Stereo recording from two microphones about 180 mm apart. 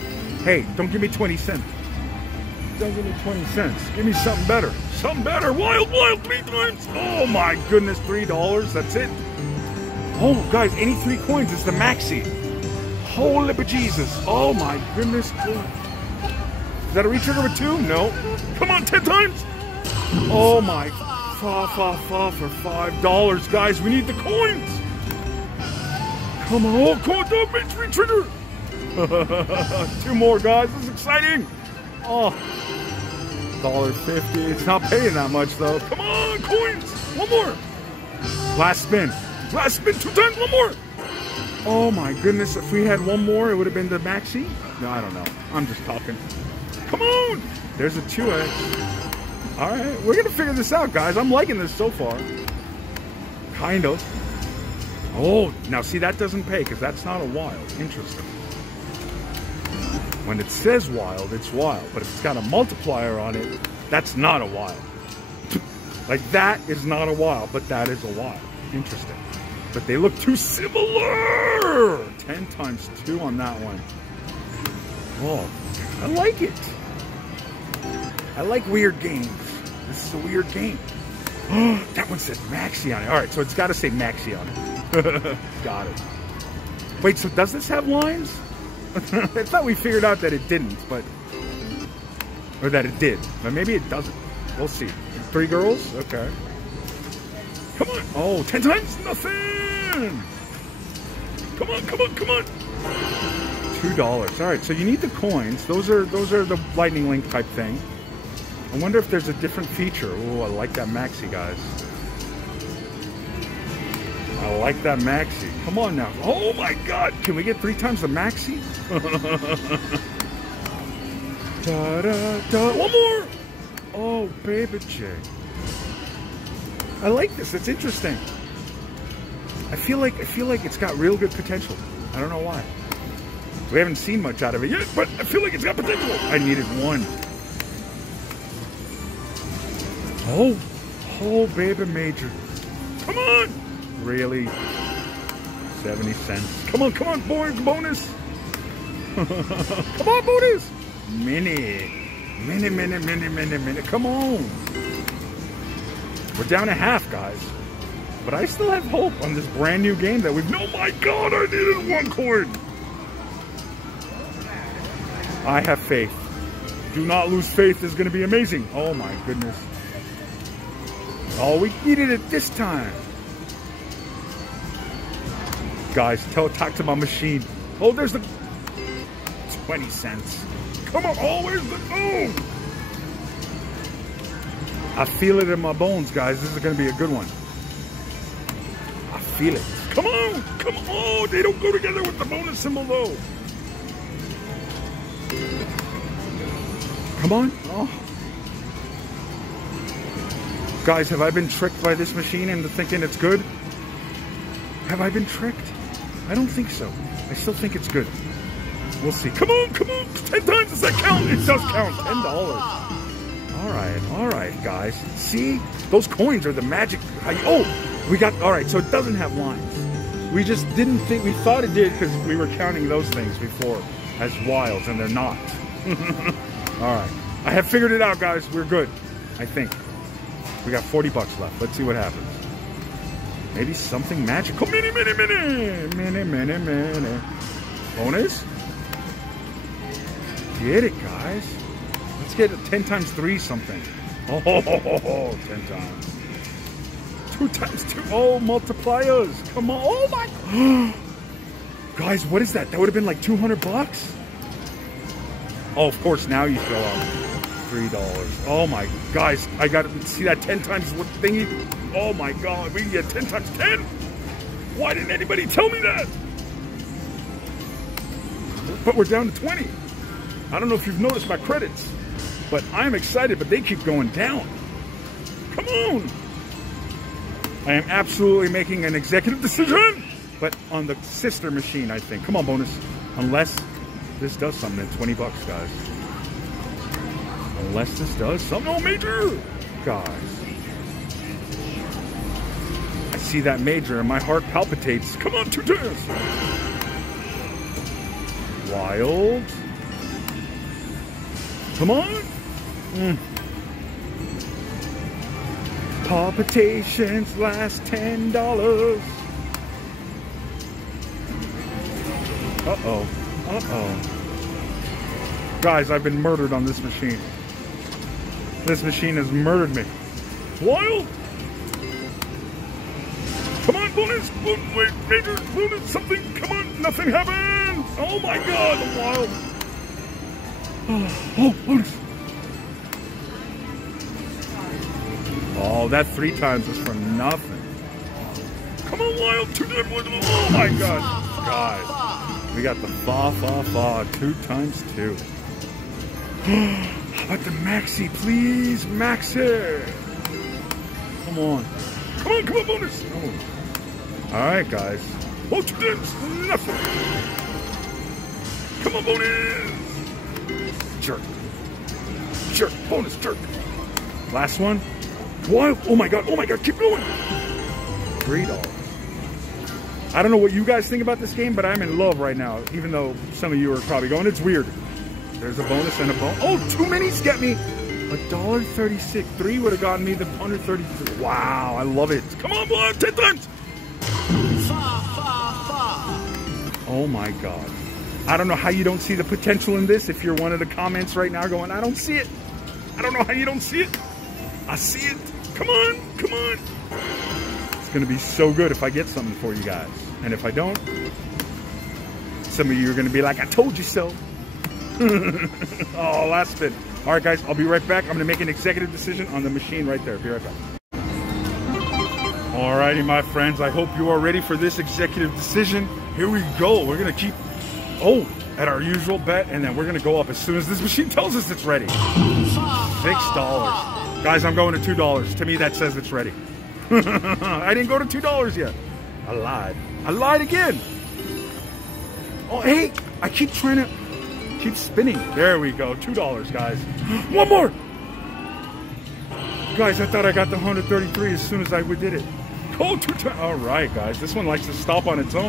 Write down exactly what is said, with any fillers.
Hey, don't give me twenty cents. Don't give me twenty cents. Give me something better. Something better. Wild, wild, three times. Oh my goodness, three dollars. That's it. Oh, guys, eighty-three coins is the maxi. Holy bejesus. Oh my goodness. Is that a retrigger with two? No. Come on, ten times. Oh my. Fa, fa, fa for five dollars. Guys, we need the coins. Come on. Oh, coin. Don't make retrigger. Two more, guys. This is exciting. Oh. one dollar fifty. It's not paying that much, though. Come on, coins. One more. Last spin. Last spin. Two times. One more. Oh, my goodness. If we had one more, it would have been the maxi. No, I don't know. I'm just talking. Come on. There's a two X. All right. We're going to figure this out, guys. I'm liking this so far. Kind of. Oh, now see, that doesn't pay because that's not a wild. Interesting. When it says wild, it's wild. But if it's got a multiplier on it, that's not a wild. Like, that is not a wild, but that is a wild. Interesting. But they look too similar! ten times two on that one. Oh, I like it. I like weird games. This is a weird game. Oh, that one said maxi on it. All right, so it's got to say maxi on it. Got it. Wait, so does this have lines? I thought we figured out that it didn't, but... Or that it did. But maybe it doesn't. We'll see. Three girls? Okay. Come on. Oh, ten times? Nothing! Come on, come on, come on! Two dollars. Alright, so you need the coins. Those are those are the lightning link type thing. I wonder if there's a different feature. Oh, I like that maxi, guys. I like that maxi. Come on now. Oh my god! Can we get three times the maxi? da, da, da. One more! Oh, baby J. I like this. It's interesting. I feel like I feel like it's got real good potential. I don't know why. We haven't seen much out of it yet, but I feel like it's got potential. I needed one. Oh, oh, baby major. Come on! Really? seventy cents. Come on, come on, boy, bonus. Come on, bonus. Mini. Mini, mini, mini, mini, mini. Come on. We're down a half, guys. But I still have hope on this brand new game that we've... Oh my god, I needed one coin. I have faith. Do not lose faith. This is going to be amazing. Oh my goodness. Oh, we needed it this time. Guys, tell talk to my machine. Oh, there's the twenty cents. Come on, oh, where's the oh? I feel it in my bones, guys. This is going to be a good one. I feel it. Come on, come on. Oh, they don't go together with the bonus symbol though. Come on. Oh. Guys, have I been tricked by this machine into thinking it's good? Have I been tricked? I don't think so. I still think it's good. We'll see. Come on, come on. Ten times, does that count? It does count. Ten dollars. All right, all right, guys. See? Those coins are the magic. Oh, we got, all right, so it doesn't have lines. We just didn't think, we thought it did because we were counting those things before as wilds, and they're not. All right. I have figured it out, guys. We're good, I think. We got forty bucks left. Let's see what happens. Maybe something magical. Mini, mini, mini! Mini, mini, mini. Bonus? Get it, guys. Let's get ten times three something. Oh, ho, ho, ho, ho. ten times. two times two. Oh, multipliers. Come on. Oh, my. Guys, what is that? That would have been like two hundred bucks. Oh, of course, now you throw out three dollars. Oh, my. Guys, I got to see that ten times what thingy. Oh, my God. We can get ten times ten. Why didn't anybody tell me that? But we're down to twenty. I don't know if you've noticed my credits, but I'm excited, but they keep going down. Come on. I am absolutely making an executive decision, but on the sister machine, I think. Come on, bonus. Unless this does something at twenty bucks, guys. Unless this does something. Oh, major! Guys. I see that major and my heart palpitates. Come on, two times. Wild. Come on. Mm. Palpitations last ten dollars. Uh-oh. Uh-oh. Guys, I've been murdered on this machine. This machine has murdered me. Wild. Come on, bonus. Wait, major. Bonus. Something. Come on. Nothing happened. Oh, my God. I'm wild. Oh, bonus. Oh, that three times is for nothing. Come on, wild. Two times. Oh, my God. Guys. We got the fa, fa, fa. Two times two. How about the maxi, please? Maxi. Come on. Come on, come on, bonus. Oh. All right, guys. Oh, two times. Nothing. Come on, bonus. Jerk. Jerk. Bonus jerk. Last one. Wild. Oh my God. Oh my God. Keep going. Three dollars. I don't know what you guys think about this game, but I'm in love right now. Even though some of you are probably going, it's weird. There's a bonus and a bonus. Oh, two minis get me a dollar thirty-six. Three would have gotten me the one hundred thirty-three. Wow. I love it. Come on, blood. Ten times. Fa, fa, fa. Oh my God. I don't know how you don't see the potential in this. If you're one of the comments right now going, I don't see it. I don't know how you don't see it. I see it. Come on. Come on. It's going to be so good if I get something for you guys. And if I don't, some of you are going to be like, I told you so. Oh, last spin. All right, guys, I'll be right back. I'm going to make an executive decision on the machine right there. Be right back. All righty, my friends. I hope you are ready for this executive decision. Here we go. We're going to keep... Oh, at our usual bet, and then we're going to go up as soon as this machine tells us it's ready. Six dollars. Guys, I'm going to two dollars. To me, that says it's ready. I didn't go to two dollars yet. I lied. I lied again. Oh, hey, I keep trying to... Keep spinning. There we go. two dollars, guys. One more. Guys, I thought I got the one hundred thirty-three as soon as I did it. Oh, two times. All right, guys. This one likes to stop on its own.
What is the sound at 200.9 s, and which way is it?
Speech, 10° right (ahead or behind).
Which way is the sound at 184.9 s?
10° right (ahead or behind).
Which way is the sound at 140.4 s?
15° right (ahead or behind).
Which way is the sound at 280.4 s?
20° right (ahead or behind).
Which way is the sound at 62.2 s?
15° right (ahead or behind).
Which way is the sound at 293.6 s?
20° right (ahead or behind).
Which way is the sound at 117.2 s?
10° right (ahead or behind).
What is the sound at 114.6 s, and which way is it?
Speech, 5° right (ahead or behind).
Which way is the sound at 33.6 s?
20° right (ahead or behind).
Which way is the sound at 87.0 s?
10° right (ahead or behind).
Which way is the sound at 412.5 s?
5° right (ahead or behind).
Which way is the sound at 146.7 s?
15° right (ahead or behind).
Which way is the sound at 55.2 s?
10° right (ahead or behind).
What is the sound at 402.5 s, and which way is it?
Speech, 10° right (ahead or behind).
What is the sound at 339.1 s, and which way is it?
Speech, 10° right (ahead or behind).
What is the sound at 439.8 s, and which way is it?
Speech, 10° right (ahead or behind).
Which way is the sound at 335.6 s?
15° right (ahead or behind).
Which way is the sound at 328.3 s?
15° right (ahead or behind).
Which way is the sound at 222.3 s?
10° right (ahead or behind).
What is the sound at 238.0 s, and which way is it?
Speech, 10° right (ahead or behind).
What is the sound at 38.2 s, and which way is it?
Music, 5° left (ahead or behind).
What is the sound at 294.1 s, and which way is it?
Speech, 5° right (ahead or behind).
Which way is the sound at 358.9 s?
15° right (ahead or behind).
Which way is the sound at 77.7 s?
15° right (ahead or behind).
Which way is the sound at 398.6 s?
10° right (ahead or behind).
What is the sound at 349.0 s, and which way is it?
Speech, 10° right (ahead or behind).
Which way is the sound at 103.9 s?
15° right (ahead or behind).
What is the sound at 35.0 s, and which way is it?
Speech, centre (ahead or behind).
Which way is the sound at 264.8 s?
10° right (ahead or behind).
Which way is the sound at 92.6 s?
10° right (ahead or behind).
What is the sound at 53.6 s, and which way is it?
Speech, 10° right (ahead or behind).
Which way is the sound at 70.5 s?
15° right (ahead or behind).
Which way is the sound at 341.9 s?
10° left (ahead or behind).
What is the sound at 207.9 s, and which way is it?
Speech, 10° right (ahead or behind).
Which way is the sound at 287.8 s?
10° right (ahead or behind).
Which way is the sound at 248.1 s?
15° right (ahead or behind).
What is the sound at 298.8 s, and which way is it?
Speech, 10° right (ahead or behind).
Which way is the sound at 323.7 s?
10° right (ahead or behind).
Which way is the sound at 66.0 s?
5° right (ahead or behind).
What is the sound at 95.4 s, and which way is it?
Speech, 15° right (ahead or behind).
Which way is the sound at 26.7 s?
10° right (ahead or behind).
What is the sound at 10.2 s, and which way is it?
Speech, 10° right (ahead or behind).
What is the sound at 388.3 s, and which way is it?
Speech, 10° right (ahead or behind).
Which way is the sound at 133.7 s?
10° right (ahead or behind).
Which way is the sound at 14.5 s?
Centre (ahead or behind).